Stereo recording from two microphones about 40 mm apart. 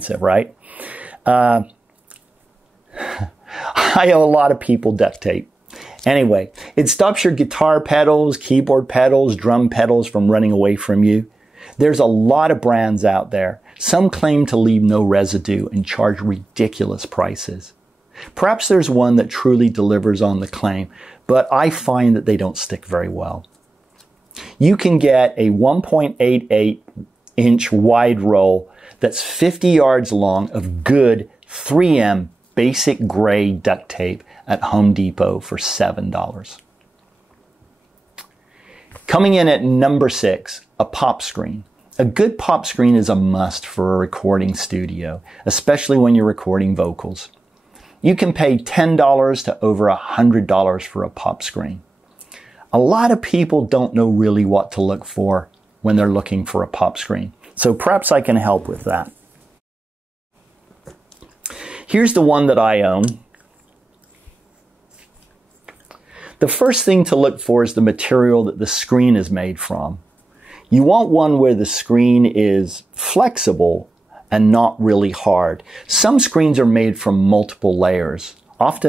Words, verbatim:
right? Uh, I owe a lot of people duct tape. Anyway, it stops your guitar pedals, keyboard pedals, drum pedals from running away from you. There's a lot of brands out there. Some claim to leave no residue and charge ridiculous prices. Perhaps there's one that truly delivers on the claim, but I find that they don't stick very well. You can get a one point eight eight inch wide roll that's fifty yards long of good three M basic gray duct tape at Home Depot for seven dollars. Coming in at number six, a pop screen. A good pop screen is a must for a recording studio, especially when you're recording vocals. You can pay ten dollars to over one hundred dollars for a pop screen. A lot of people don't know really what to look for when they're looking for a pop screen, so perhaps I can help with that. Here's the one that I own. The first thing to look for is the material that the screen is made from. You want one where the screen is flexible and not really hard. Some screens are made from multiple layers, often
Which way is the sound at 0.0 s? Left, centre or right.
Right.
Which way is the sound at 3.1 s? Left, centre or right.
Centre.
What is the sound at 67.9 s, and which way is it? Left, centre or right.
Speech, right.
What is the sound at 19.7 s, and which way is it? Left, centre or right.
Speech, centre.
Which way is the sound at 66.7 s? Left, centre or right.
Centre.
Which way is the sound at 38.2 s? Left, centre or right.
Right.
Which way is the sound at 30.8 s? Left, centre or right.
Right.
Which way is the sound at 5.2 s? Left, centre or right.
Centre.